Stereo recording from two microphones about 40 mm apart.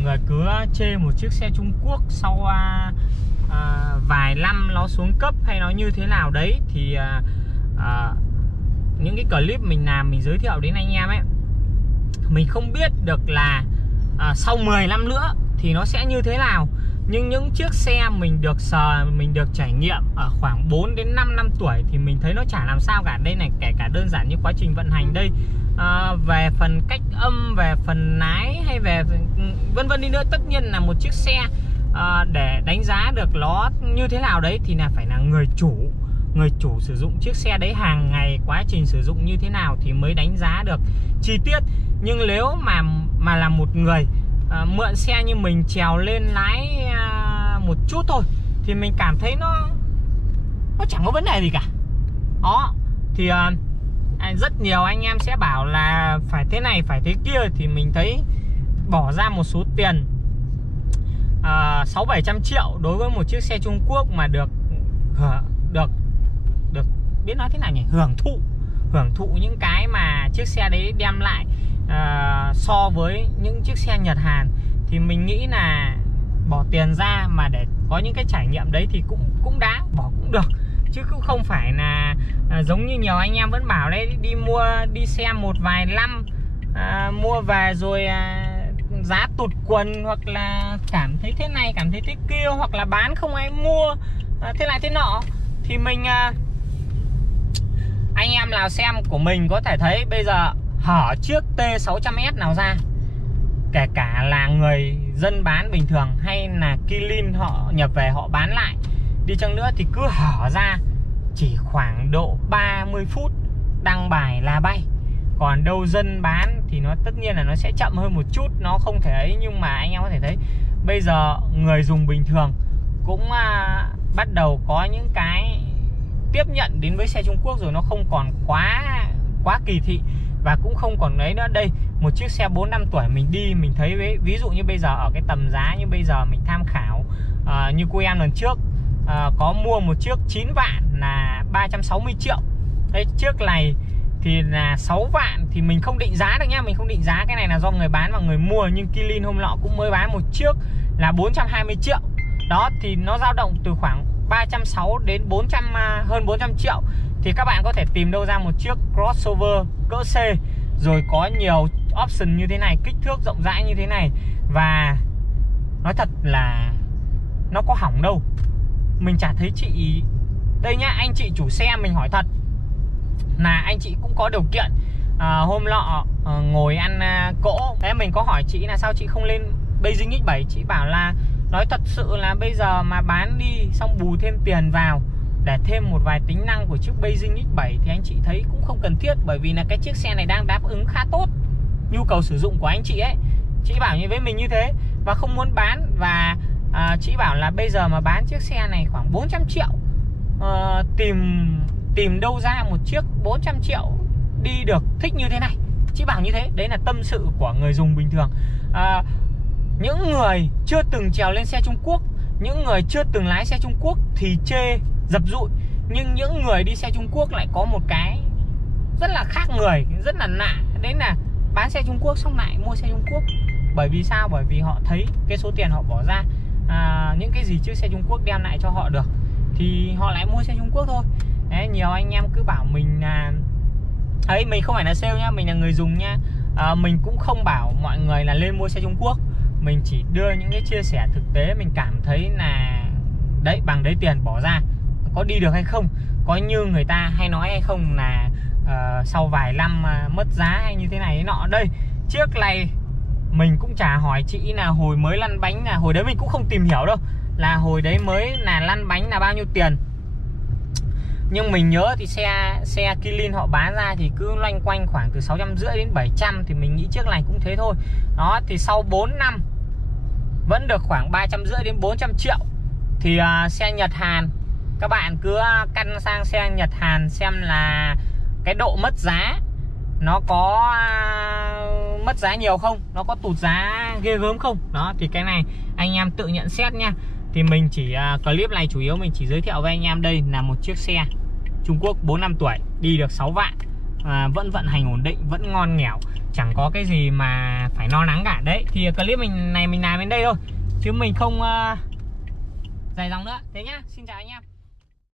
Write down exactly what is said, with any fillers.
Người cứ chê một chiếc xe Trung Quốc sau à, à, vài năm nó xuống cấp hay nó như thế nào đấy thì à, à, những cái clip mình làm mình giới thiệu đến anh em ấy, mình không biết được là à, sau mười năm nữa thì nó sẽ như thế nào. Nhưng những chiếc xe mình được sờ, mình được trải nghiệm ở khoảng bốn đến năm năm tuổi thì mình thấy nó chả làm sao cả. Đây này, kể cả đơn giản như quá trình vận hành đây, à, về phần cách âm, về phần lái hay về vân vân đi nữa. Tất nhiên là một chiếc xe à, để đánh giá được nó như thế nào đấy thì là phải là người chủ Người chủ sử dụng chiếc xe đấy hàng ngày, quá trình sử dụng như thế nào thì mới đánh giá được chi tiết. Nhưng nếu mà mà là một người à, mượn xe như mình trèo lên lái à, một chút thôi thì mình cảm thấy nó nó chẳng có vấn đề gì cả. Đó thì à, rất nhiều anh em sẽ bảo là phải thế này phải thế kia, thì mình thấy bỏ ra một số tiền à, sáu bảy trăm triệu đối với một chiếc xe Trung Quốc mà được được được biết nói thế nào nhỉ, hưởng thụ hưởng thụ những cái mà chiếc xe đấy đem lại à, so với những chiếc xe Nhật Hàn, thì mình nghĩ là bỏ tiền ra mà để có những cái trải nghiệm đấy thì cũng cũng đáng, bỏ cũng được, chứ cũng không phải là à, giống như nhiều anh em vẫn bảo đấy, đi mua đi xem một vài năm à, mua về rồi à, giá tụt quần, hoặc là cảm thấy thế này cảm thấy thế kia, hoặc là bán không ai mua à, thế này thế nọ. Thì mình à, anh em nào xem của mình có thể thấy bây giờ hở chiếc T sáu trăm S nào ra, kể cả là người dân bán bình thường hay là Kilin họ nhập về họ bán lại đi chăng nữa, thì cứ hở ra chỉ khoảng độ ba mươi phút đăng bài là bay. Còn đâu dân bán thì nó tất nhiên là nó sẽ chậm hơn một chút, nó không thể ấy. Nhưng mà anh em có thể thấy bây giờ người dùng bình thường cũng à, bắt đầu có những cái tiếp nhận đến với xe Trung Quốc rồi, nó không còn quá quá kỳ thị và cũng không còn đấy nữa. Đây một chiếc xe bốn năm tuổi mình đi mình thấy với, ví dụ như bây giờ ở cái tầm giá như bây giờ mình tham khảo à, như cô em lần trước à, có mua một chiếc chín vạn là ba trăm sáu mươi triệu. Đấy, chiếc này thì là sáu vạn thì mình không định giá được nhá, mình không định giá, cái này là do người bán và người mua. Nhưng Kilin hôm nọ cũng mới bán một chiếc là bốn trăm hai mươi triệu. Đó thì nó dao động từ khoảng ba trăm sáu mươi đến bốn trăm, hơn bốn trăm triệu. Thì các bạn có thể tìm đâu ra một chiếc crossover cỡ C, rồi có nhiều option như thế này, kích thước rộng rãi như thế này. Và nói thật là nó có hỏng đâu, mình chả thấy chị. Đây nhá, anh chị chủ xe mình hỏi thật là anh chị cũng có điều kiện. à, Hôm lọ à, ngồi ăn à, cỗ. Thế mình có hỏi chị là sao chị không lên Beijing ích bảy. Chị bảo là nói thật sự là bây giờ mà bán đi xong bù thêm tiền vào để thêm một vài tính năng của chiếc Beijing ích bảy thì anh chị thấy cũng không cần thiết. Bởi vì là cái chiếc xe này đang đáp ứng khá tốt nhu cầu sử dụng của anh chị ấy. Chị bảo như với mình như thế và không muốn bán. Và à, chị bảo là bây giờ mà bán chiếc xe này khoảng bốn trăm triệu, à, Tìm tìm đâu ra một chiếc bốn trăm triệu đi được thích như thế này. Chị bảo như thế. Đấy là tâm sự của người dùng bình thường. à, Những người chưa từng trèo lên xe Trung Quốc, những người chưa từng lái xe Trung Quốc thì chê dập dụi. Nhưng những người đi xe Trung Quốc lại có một cái rất là khác người, rất là lạ. Đấy là bán xe Trung Quốc xong lại mua xe Trung Quốc. Bởi vì sao? Bởi vì họ thấy cái số tiền họ bỏ ra, à, những cái gì chiếc xe Trung Quốc đem lại cho họ được thì họ lại mua xe Trung Quốc thôi. Đấy, nhiều anh em cứ bảo mình là ấy, mình không phải là sale nhá, mình là người dùng nha. à, Mình cũng không bảo mọi người là lên mua xe Trung Quốc. Mình chỉ đưa những cái chia sẻ thực tế mình cảm thấy là đấy, bằng đấy tiền bỏ ra có đi được hay không. Có như người ta hay nói hay không là uh, sau vài năm uh, mất giá hay như thế này ấy nọ. Đây, chiếc này mình cũng chả hỏi chị là hồi mới lăn bánh là hồi đấy mình cũng không tìm hiểu đâu, là hồi đấy mới là lăn bánh là bao nhiêu tiền. Nhưng mình nhớ thì xe xe Kilin họ bán ra thì cứ loanh quanh khoảng từ sáu trăm rưỡi đến bảy trăm, thì mình nghĩ chiếc này cũng thế thôi. Đó, thì sau bốn năm vẫn được khoảng ba trăm rưỡi đến bốn trăm triệu. Thì uh, xe Nhật Hàn, các bạn cứ căn sang xe Nhật Hàn xem là cái độ mất giá nó có uh, mất giá nhiều không, nó có tụt giá ghê gớm không. Đó, thì cái này anh em tự nhận xét nha. Thì mình chỉ uh, clip này chủ yếu mình chỉ giới thiệu với anh em đây là một chiếc xe Trung Quốc bốn năm tuổi đi được sáu vạn, à, vẫn vận hành ổn định, vẫn ngon nghẻo, chẳng có cái gì mà phải lo lắng cả. Đấy, thì clip mình này mình làm đến đây thôi chứ mình không uh, dài dòng nữa. Thế nhá, xin chào anh em.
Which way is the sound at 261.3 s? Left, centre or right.
Right.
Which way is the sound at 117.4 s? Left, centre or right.
Right.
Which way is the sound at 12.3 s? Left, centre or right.
Centre.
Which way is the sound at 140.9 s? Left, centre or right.
Right.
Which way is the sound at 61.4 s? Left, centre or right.
Right.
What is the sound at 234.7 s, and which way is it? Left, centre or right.
Speech, centre.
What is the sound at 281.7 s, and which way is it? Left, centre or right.
Speech, right.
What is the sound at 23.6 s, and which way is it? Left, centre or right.
Speech, right.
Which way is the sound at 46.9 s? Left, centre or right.
Right.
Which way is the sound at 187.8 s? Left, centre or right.
Right.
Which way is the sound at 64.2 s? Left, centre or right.
Right.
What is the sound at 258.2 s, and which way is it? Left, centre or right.
Speech, right.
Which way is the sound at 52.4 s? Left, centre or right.
Right.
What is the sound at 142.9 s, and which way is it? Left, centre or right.
Speech, right.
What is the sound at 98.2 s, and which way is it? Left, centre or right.
A man's voice, right.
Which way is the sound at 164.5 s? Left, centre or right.
Right.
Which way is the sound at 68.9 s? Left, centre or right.
Right.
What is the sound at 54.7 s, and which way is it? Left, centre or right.
Speech, right.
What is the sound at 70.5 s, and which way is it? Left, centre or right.
Speech, right.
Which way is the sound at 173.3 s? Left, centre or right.
Right.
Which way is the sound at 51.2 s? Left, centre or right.
Centre.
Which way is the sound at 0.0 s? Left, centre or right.
Right.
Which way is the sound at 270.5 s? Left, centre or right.
Right.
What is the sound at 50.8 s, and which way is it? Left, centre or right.
Speech, centre.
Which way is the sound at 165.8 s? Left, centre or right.
Right.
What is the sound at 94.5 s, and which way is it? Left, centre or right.
A man's voice, right.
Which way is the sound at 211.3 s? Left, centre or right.
Right.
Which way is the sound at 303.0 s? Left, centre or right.
Right.